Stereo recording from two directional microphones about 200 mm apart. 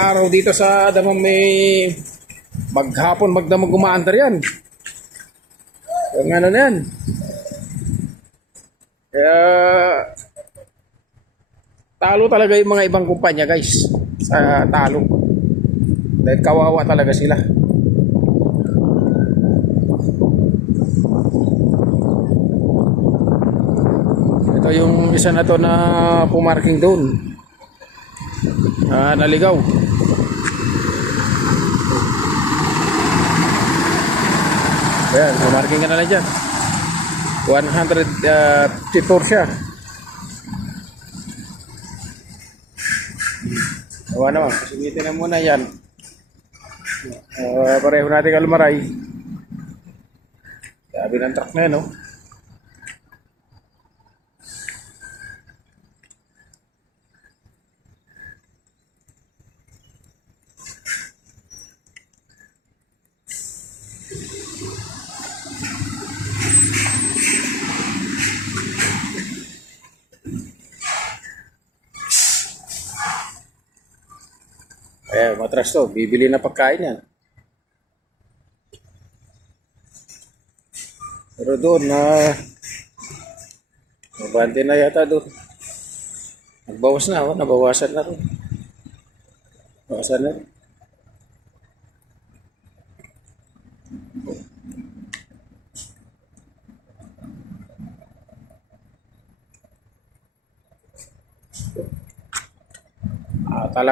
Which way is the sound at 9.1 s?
35° right (ahead or behind).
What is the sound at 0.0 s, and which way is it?
Mantra, 35° right (ahead or behind).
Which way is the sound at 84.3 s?
25° right (ahead or behind).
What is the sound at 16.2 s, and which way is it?
Speech, 15° right (ahead or behind).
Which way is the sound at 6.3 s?
15° right (ahead or behind).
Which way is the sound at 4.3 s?
5° right (ahead or behind).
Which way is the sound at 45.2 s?
30° right (ahead or behind).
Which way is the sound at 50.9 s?
35° right (ahead or behind).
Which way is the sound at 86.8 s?
30° right (ahead or behind).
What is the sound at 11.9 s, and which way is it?
A man's voice, 35° right (ahead or behind).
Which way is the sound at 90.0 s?
10° right (ahead or behind).